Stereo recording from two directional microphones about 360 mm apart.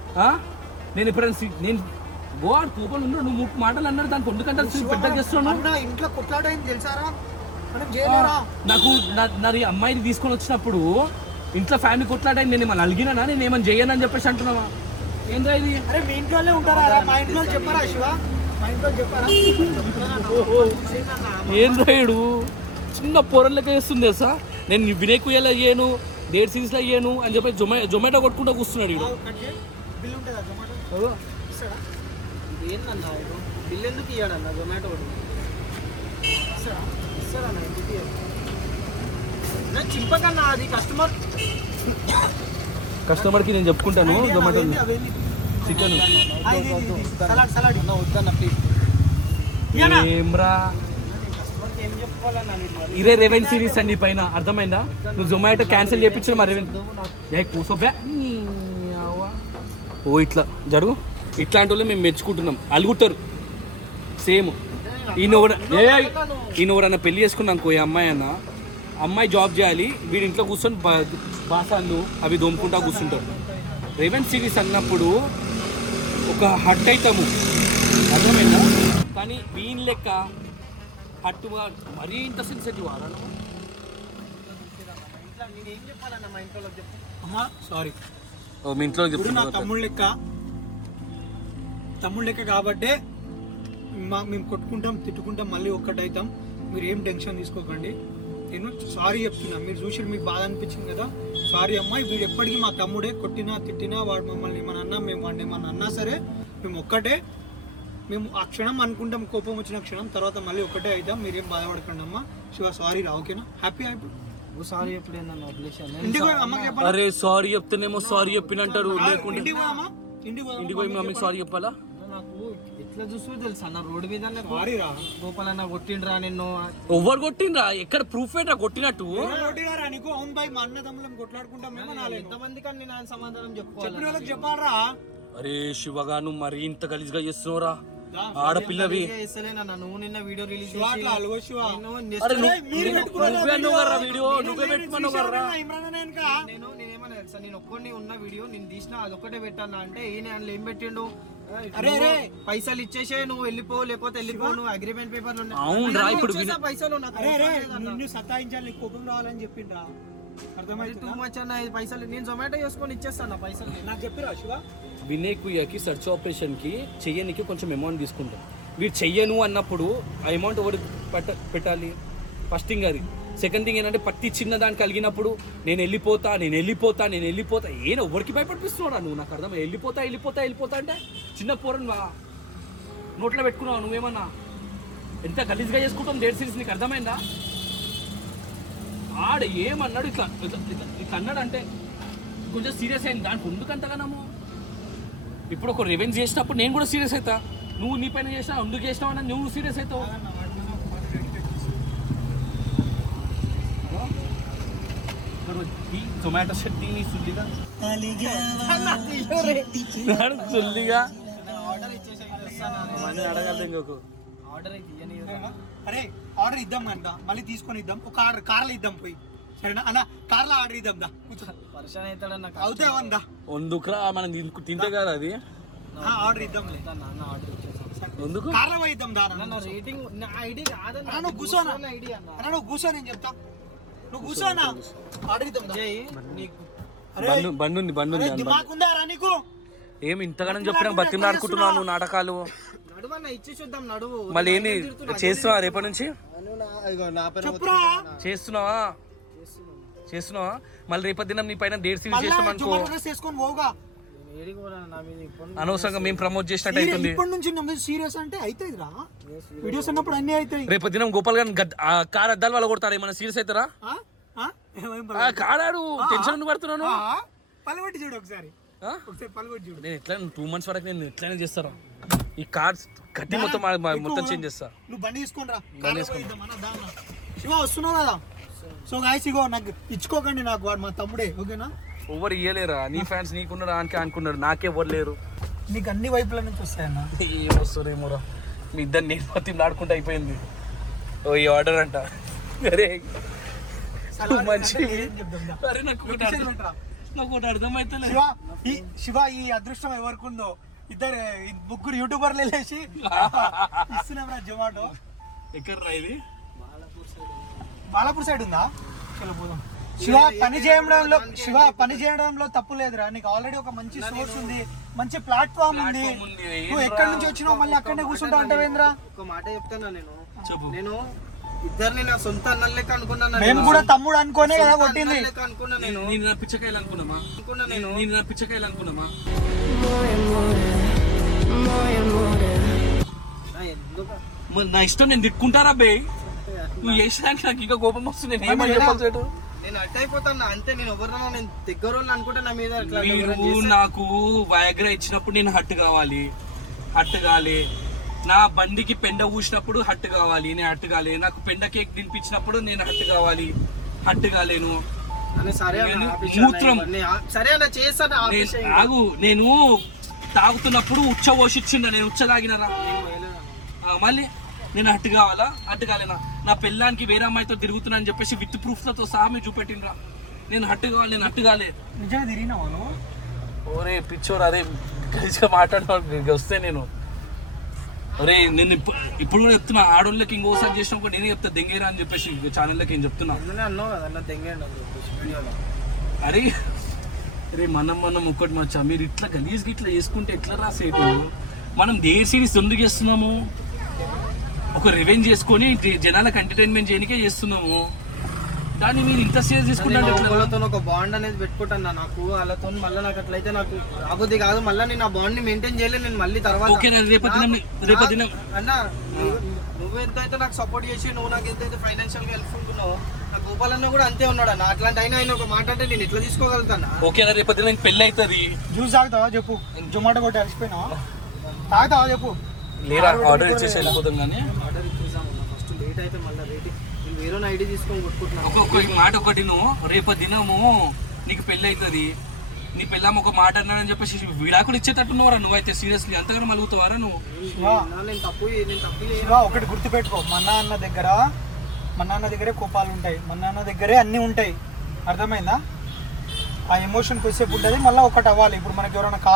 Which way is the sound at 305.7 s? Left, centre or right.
Left.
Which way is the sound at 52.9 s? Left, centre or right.
Right.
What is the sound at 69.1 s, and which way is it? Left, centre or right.
A man's voice, centre.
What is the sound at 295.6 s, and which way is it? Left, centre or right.
Snicker, centre.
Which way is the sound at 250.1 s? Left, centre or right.
Centre.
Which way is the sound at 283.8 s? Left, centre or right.
Centre.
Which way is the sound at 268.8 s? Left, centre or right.
Centre.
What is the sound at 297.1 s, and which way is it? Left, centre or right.
Speech, centre.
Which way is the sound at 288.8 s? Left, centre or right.
Centre.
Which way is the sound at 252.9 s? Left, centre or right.
Right.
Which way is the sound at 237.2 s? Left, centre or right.
Centre.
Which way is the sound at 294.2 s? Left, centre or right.
Centre.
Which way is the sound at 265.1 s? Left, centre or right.
Centre.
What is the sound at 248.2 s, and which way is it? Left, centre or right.
A man's voice, centre.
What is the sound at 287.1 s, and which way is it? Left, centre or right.
Snicker, centre.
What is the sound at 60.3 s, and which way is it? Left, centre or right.
A man's voice, centre.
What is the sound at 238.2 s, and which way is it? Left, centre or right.
Speech, right.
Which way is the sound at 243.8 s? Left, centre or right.
Centre.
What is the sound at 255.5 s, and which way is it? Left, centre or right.
A man's voice, centre.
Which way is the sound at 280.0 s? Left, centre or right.
Centre.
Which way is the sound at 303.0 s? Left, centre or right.
Centre.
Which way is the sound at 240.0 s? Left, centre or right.
Centre.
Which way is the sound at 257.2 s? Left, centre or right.
Right.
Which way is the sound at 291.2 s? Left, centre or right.
Centre.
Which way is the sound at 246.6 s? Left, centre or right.
Left.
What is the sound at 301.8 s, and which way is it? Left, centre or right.
Speech, centre.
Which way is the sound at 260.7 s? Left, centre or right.
Centre.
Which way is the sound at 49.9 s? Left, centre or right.
Centre.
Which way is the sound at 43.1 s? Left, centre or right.
Centre.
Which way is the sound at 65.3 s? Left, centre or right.
Centre.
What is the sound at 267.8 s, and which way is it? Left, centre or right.
Speech, right.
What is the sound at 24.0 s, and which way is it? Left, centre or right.
Speech, right.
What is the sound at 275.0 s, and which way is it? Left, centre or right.
Speech, right.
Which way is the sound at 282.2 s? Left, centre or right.
Centre.